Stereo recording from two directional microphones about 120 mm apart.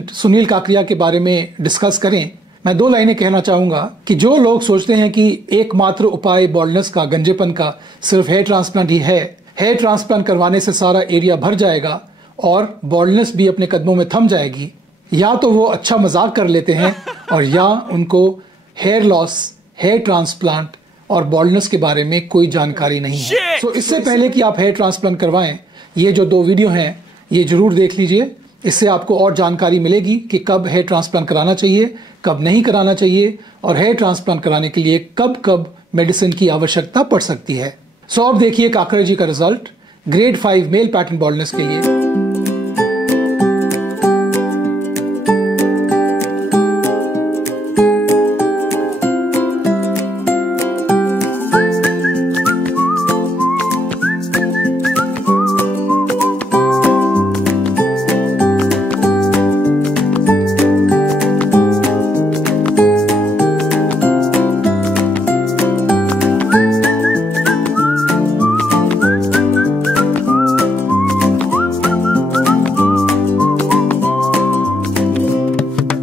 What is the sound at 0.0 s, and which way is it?
Speech, 40° right (ahead or behind).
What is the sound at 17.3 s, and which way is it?
Speech, 40° right (ahead or behind).